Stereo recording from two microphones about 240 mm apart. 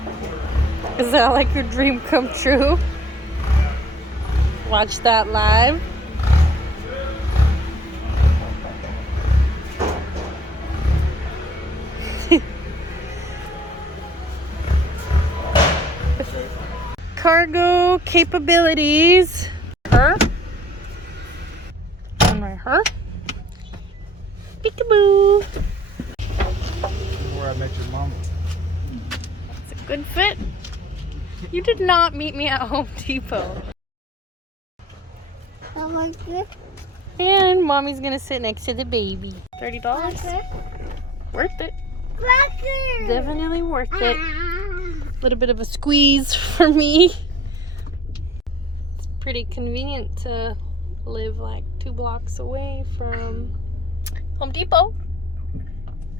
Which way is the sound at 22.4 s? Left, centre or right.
Centre.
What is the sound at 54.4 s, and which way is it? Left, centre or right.
Speech, centre.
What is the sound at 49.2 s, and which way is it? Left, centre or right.
Speech, right.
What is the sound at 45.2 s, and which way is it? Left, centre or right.
Speech, right.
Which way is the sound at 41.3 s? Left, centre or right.
Centre.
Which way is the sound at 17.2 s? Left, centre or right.
Centre.